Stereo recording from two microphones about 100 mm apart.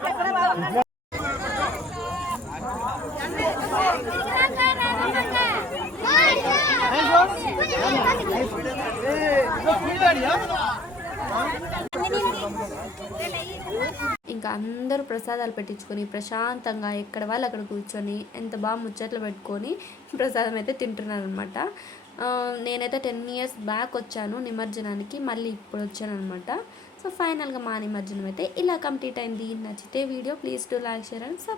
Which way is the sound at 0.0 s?
20° right (ahead or behind).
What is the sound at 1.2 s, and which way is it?
Hubbub, 20° right (ahead or behind).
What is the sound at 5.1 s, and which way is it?
Run, 20° right (ahead or behind).